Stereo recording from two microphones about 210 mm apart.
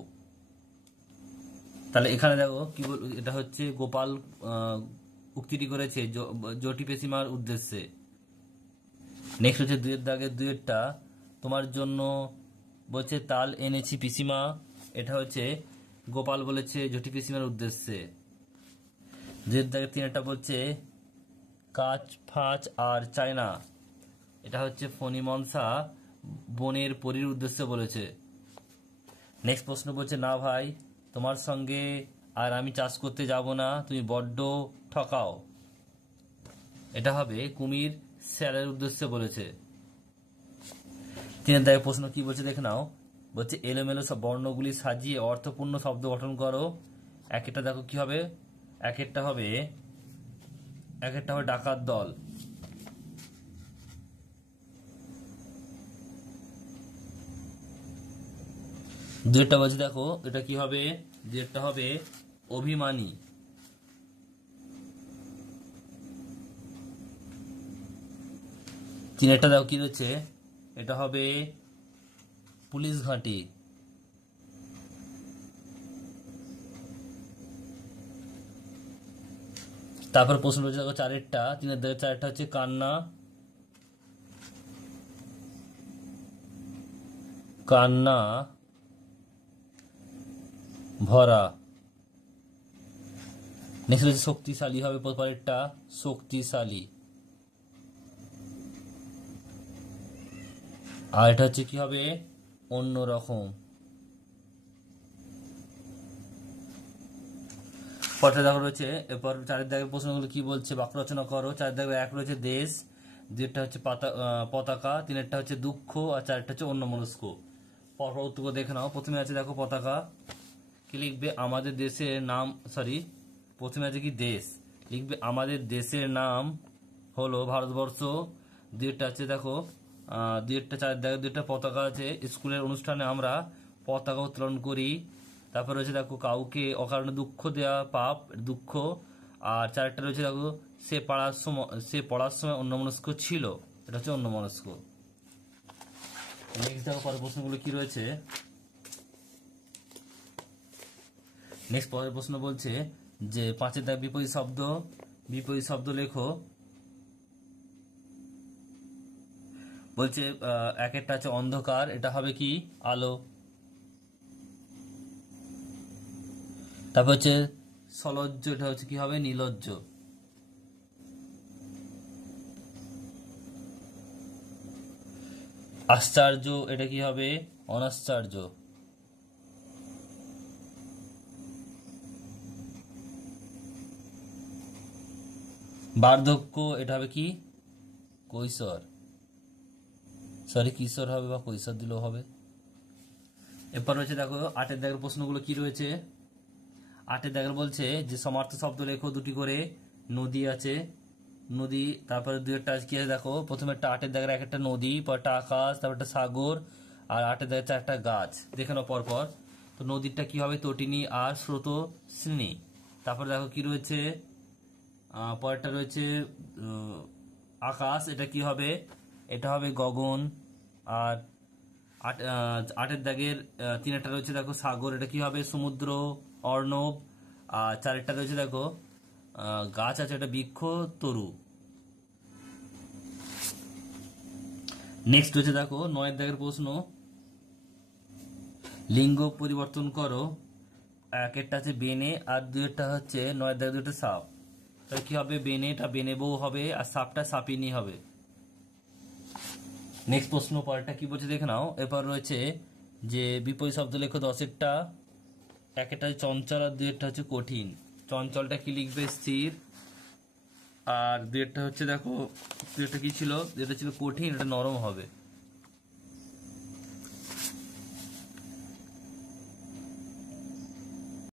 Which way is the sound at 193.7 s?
10° left (ahead or behind).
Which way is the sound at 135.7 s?
5° left (ahead or behind).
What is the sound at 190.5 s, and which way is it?
Speech, 25° left (ahead or behind).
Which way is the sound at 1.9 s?
10° left (ahead or behind).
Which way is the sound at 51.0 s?
10° left (ahead or behind).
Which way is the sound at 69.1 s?
20° left (ahead or behind).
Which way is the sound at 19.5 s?
10° left (ahead or behind).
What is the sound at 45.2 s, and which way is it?
Speech, 5° left (ahead or behind).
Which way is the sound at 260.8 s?
10° left (ahead or behind).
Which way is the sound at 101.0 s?
20° left (ahead or behind).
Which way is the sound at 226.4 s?
10° left (ahead or behind).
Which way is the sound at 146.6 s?
15° left (ahead or behind).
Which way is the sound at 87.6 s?
20° left (ahead or behind).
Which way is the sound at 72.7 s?
20° left (ahead or behind).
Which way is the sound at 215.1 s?
15° left (ahead or behind).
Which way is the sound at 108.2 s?
10° left (ahead or behind).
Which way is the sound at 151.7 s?
15° left (ahead or behind).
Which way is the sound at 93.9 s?
25° left (ahead or behind).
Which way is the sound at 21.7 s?
25° left (ahead or behind).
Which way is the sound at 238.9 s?
15° left (ahead or behind).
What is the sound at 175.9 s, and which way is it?
Speech, 25° left (ahead or behind).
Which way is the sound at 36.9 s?
Centre (ahead or behind).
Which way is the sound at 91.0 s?
20° left (ahead or behind).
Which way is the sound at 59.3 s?
25° left (ahead or behind).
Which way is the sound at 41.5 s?
10° left (ahead or behind).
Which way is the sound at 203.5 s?
20° left (ahead or behind).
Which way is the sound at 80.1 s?
25° left (ahead or behind).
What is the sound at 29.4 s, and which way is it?
Speech, 15° left (ahead or behind).